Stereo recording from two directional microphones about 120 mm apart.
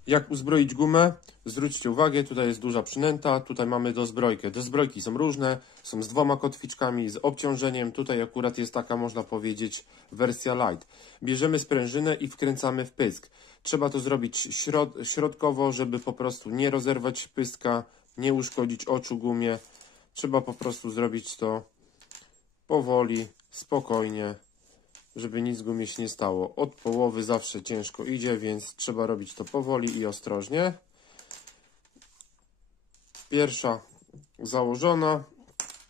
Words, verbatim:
Jak uzbroić gumę? Zwróćcie uwagę, tutaj jest duża przynęta, tutaj mamy dozbrojkę. Dozbrojki są różne, są z dwoma kotwiczkami, z obciążeniem. Tutaj akurat jest taka, można powiedzieć, wersja light. Bierzemy sprężynę i wkręcamy w pysk. Trzeba to zrobić środ środkowo, żeby po prostu nie rozerwać pyska, nie uszkodzić oczu gumie. Trzeba po prostu zrobić to powoli, spokojnie, żeby nic gumie się nie stało. Od połowy zawsze ciężko idzie, więc trzeba robić to powoli i ostrożnie. Pierwsza założona.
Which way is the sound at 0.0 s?
45° left (ahead or behind).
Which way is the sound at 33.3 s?
40° left (ahead or behind).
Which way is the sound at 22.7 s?
40° left (ahead or behind).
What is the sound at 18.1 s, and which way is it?
Speech, 40° left (ahead or behind).